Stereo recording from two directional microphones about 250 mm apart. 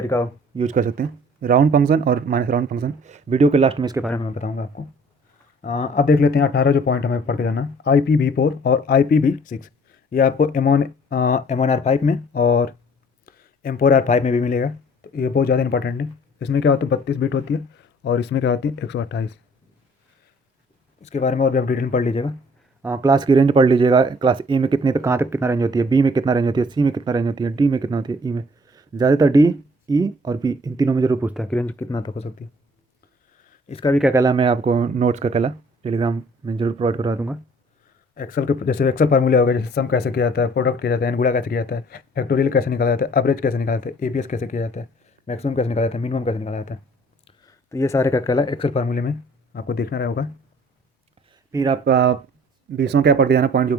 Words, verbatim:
तरीका यूज कर सकते हैं, राउंड फंक्शन और माइनस राउंड फंक्शन। वीडियो के लास्ट में इसके बारे में मैं बताऊंगा आपको। अब देख लेते हैं अठारह जो पॉइंट हमें पढ़ के जाना, आई पी वी फोर और आई पी वी सिक्स। ये आपको M one M one are five में और एम फोर आर फाइव में भी मिलेगा। तो ये बहुत ज़्यादा इंपॉर्टेंट है। इसमें क्या होता है, बत्तीस बिट होती है और इसमें क्या होती है एक सौ अट्ठाईस। इसके बारे में और भी आप डिटेल में पढ़ लीजिएगा। आ, क्लास की रेंज पढ़ लीजिएगा, क्लास ए में कितने तक कहाँ तक कितना रेंज होती है, बी में कितना रेंज होती है, सी में कितना रेंज होती है, डी में कितना होती है, ई में। ज़्यादातर डी, ई और बी इन तीनों में जरूर पूछता है कि रेंज कितना तक हो सकती है। इसका भी क्या कहला, मैं आपको नोट्स का कहला टेलीग्राम में जरूर प्रोवाइड करवा दूँगा। एक्सेल के जैसे एक्सेल फार्मूला होगा, जैसे सम कैसे किया जाता है, प्रोडक्ट किया जाता है, एनगुला कैसे किया जाता है, फैक्टोरियल कैसे निकाला जाता है, एवरेज कैसे निकाला जाता है, एपीएस कैसे किया जाता है, मैक्सिमम कैसे निकाला जाता है, मिनिमम कैसे निकाला जाता है। तो ये सारे क्या कहला एक्सेल फार्मूले में आपको देखना रहेगा। फिर आपका बीसों क्या पढ़ के जाना पॉइंट जो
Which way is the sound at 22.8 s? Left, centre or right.
Centre.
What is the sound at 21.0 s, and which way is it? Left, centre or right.
Speech, left.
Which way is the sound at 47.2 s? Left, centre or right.
Centre.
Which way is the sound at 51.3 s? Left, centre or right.
Centre.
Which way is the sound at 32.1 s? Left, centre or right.
Left.